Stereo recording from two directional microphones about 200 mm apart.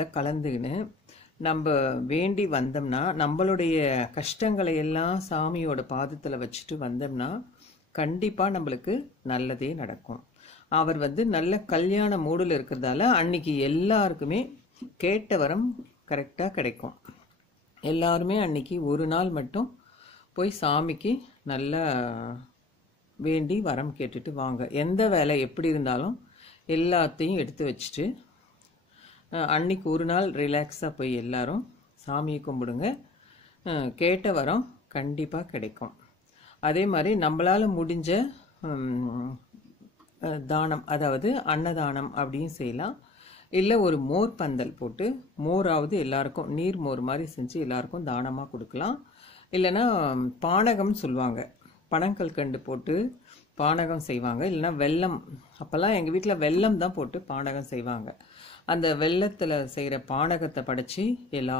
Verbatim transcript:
கலந்துக்கின்னு நம்ம வேண்டி வந்தோம்னா, நம்மளுடைய கஷ்டங்களை எல்லாம் சாமியோட பாதத்தில் வச்சுட்டு வந்தோம்னா கண்டிப்பாக நம்மளுக்கு நல்லதே நடக்கும். அவர் வந்து நல்ல கல்யாண மூடில் இருக்கிறதால அன்னைக்கு எல்லாருக்குமே கேட்ட வரம் கரெக்டாக கிடைக்கும். எல்லாருமே அன்னைக்கு ஒரு நாள் மட்டும் போய் சாமிக்கு நல்லா வேண்டி வரம் கேட்டுட்டு வாங்க. எந்த வேலை எப்படி இருந்தாலும் எல்லாத்தையும் எடுத்து வச்சுட்டு அன்னைக்கு ஒரு நாள் ரிலாக்ஸாக போய் எல்லாரும் சாமியை கும்பிடுங்க. கேட்ட வரம் கண்டிப்பாக கிடைக்கும். அதே மாதிரி நம்மளால் முடிஞ்ச தானம், அதாவது அன்னதானம் அப்படியும் செய்யலாம். இல்லை ஒரு மோர் பந்தல் போட்டு மோராவது எல்லாருக்கும் நீர் மோர் மாதிரி செஞ்சு எல்லாருக்கும் தானமாக கொடுக்கலாம். இல்லைன்னா பானகம் சொல்லுவாங்க, பனங்கல் கண்டு போட்டு பானகம் செய்வாங்க. இல்லைன்னா வெல்லம், அப்போல்லாம் எங்கள் வீட்டில் வெல்லம் தான் போட்டு பானகம் செய்வாங்க. அந்த வெல்லத்தில் செய்கிற பானகத்தை படைச்சி எல்லா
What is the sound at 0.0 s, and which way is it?
Speech, 30° left (ahead or behind).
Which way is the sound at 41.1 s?
30° left (ahead or behind).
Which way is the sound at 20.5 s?
30° left (ahead or behind).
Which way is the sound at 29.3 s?
30° left (ahead or behind).